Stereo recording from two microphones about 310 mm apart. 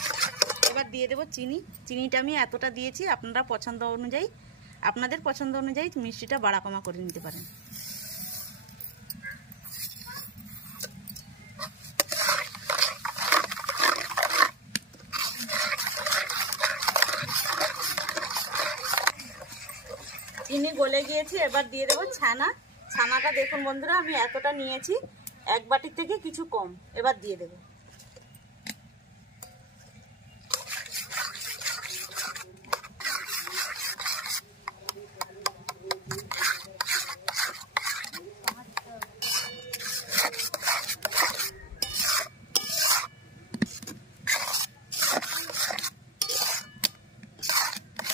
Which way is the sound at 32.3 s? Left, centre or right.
Centre.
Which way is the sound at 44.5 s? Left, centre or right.
Centre.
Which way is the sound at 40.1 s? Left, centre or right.
Centre.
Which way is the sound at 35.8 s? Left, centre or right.
Centre.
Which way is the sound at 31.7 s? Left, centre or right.
Centre.